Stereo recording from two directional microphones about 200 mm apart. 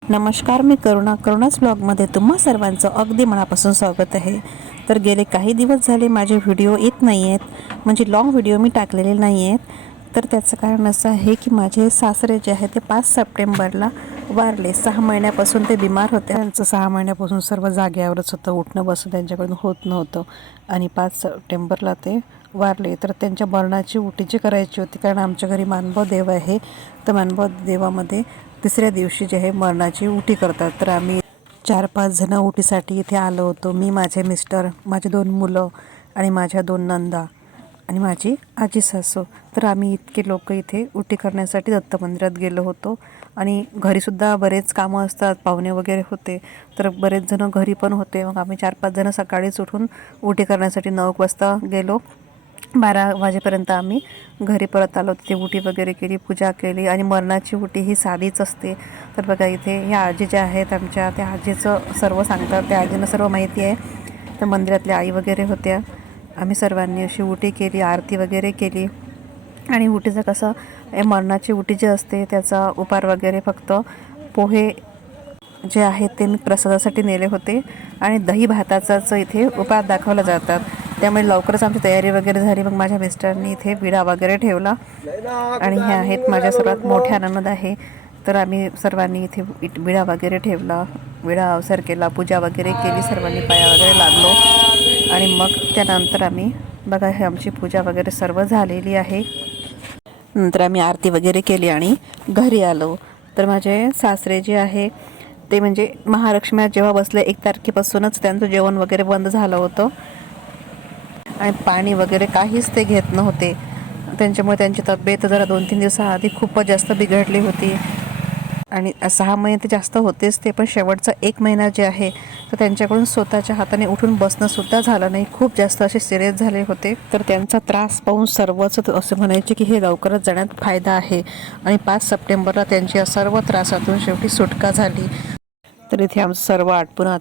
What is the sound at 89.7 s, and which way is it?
A woman's voice, 15° right (ahead or behind).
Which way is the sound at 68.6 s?
15° right (ahead or behind).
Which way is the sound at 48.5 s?
10° right (ahead or behind).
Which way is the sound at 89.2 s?
60° right (ahead or behind).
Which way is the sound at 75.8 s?
20° right (ahead or behind).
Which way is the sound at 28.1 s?
90° right.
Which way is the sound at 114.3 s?
20° right (ahead or behind).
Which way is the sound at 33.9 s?
15° right (ahead or behind).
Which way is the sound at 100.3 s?
25° right (ahead or behind).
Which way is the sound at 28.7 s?
25° right (ahead or behind).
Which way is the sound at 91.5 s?
20° right (ahead or behind).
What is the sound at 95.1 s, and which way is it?
Speech, 15° right (ahead or behind).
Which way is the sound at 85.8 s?
10° right (ahead or behind).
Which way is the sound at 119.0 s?
25° right (ahead or behind).